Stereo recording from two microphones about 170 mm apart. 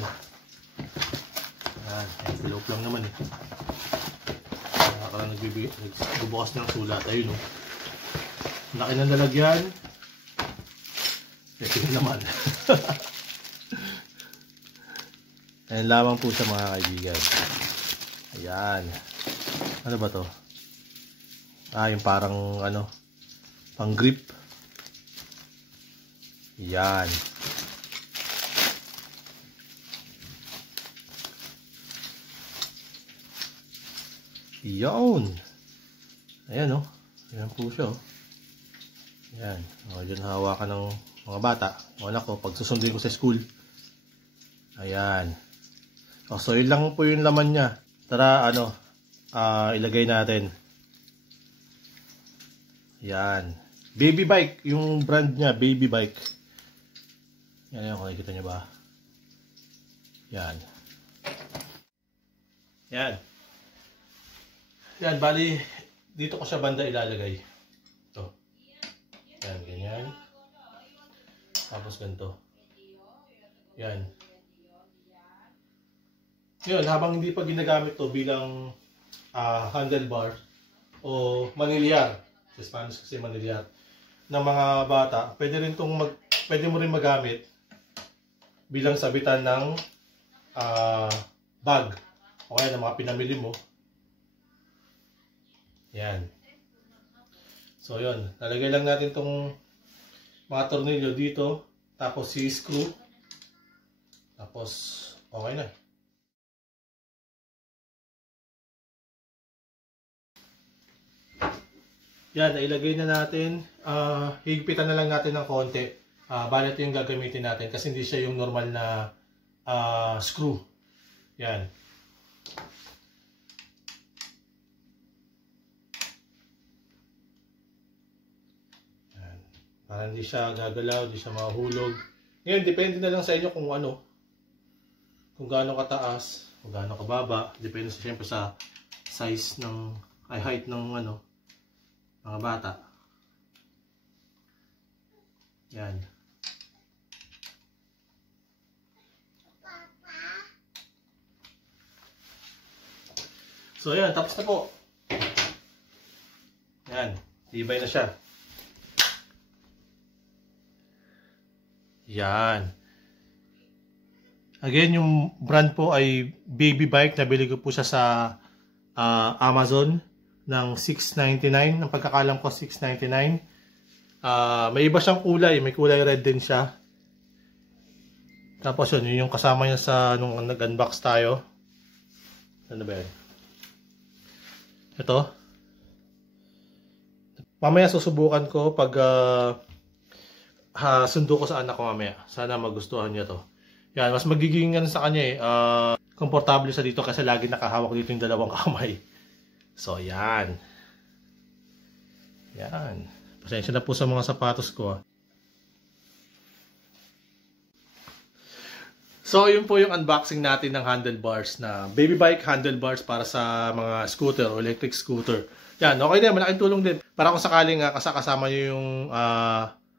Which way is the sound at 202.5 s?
15° left (ahead or behind).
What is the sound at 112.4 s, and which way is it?
A man's voice, 10° right (ahead or behind).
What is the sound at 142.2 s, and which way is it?
Speech, 10° left (ahead or behind).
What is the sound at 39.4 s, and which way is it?
Speech, 20° right (ahead or behind).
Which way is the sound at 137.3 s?
Centre (ahead or behind).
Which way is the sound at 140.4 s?
10° left (ahead or behind).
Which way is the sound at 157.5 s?
5° right (ahead or behind).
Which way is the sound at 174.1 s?
5° right (ahead or behind).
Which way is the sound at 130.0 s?
30° right (ahead or behind).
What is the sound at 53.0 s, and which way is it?
Speech, 20° right (ahead or behind).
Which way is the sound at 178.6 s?
10° left (ahead or behind).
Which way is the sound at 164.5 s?
5° right (ahead or behind).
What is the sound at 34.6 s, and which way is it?
Speech, 15° right (ahead or behind).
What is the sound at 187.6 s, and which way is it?
Speech, centre (ahead or behind).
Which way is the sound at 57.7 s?
30° right (ahead or behind).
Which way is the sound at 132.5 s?
30° right (ahead or behind).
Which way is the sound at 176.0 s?
15° left (ahead or behind).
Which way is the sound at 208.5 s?
Centre (ahead or behind).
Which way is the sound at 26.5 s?
20° right (ahead or behind).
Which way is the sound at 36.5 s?
20° right (ahead or behind).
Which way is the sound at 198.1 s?
10° right (ahead or behind).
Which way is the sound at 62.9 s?
Centre (ahead or behind).